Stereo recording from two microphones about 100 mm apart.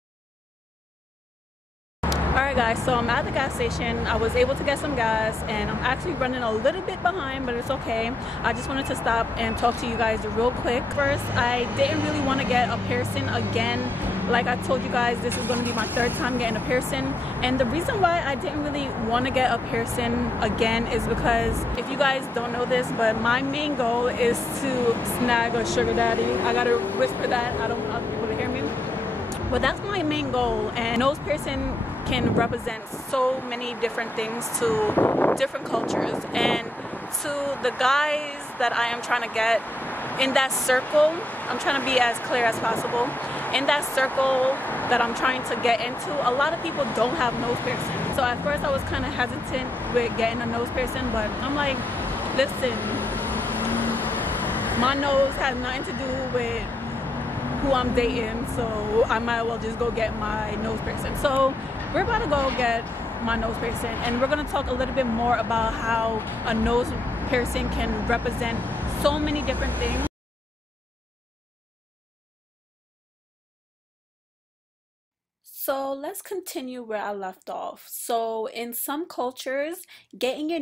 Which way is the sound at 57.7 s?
5° right (ahead or behind).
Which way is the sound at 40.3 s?
5° left (ahead or behind).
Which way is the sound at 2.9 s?
5° right (ahead or behind).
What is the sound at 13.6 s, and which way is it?
Speech, 15° right (ahead or behind).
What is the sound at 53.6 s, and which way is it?
Vehicle, 20° left (ahead or behind).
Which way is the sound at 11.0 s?
10° right (ahead or behind).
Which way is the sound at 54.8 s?
15° right (ahead or behind).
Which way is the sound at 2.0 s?
5° right (ahead or behind).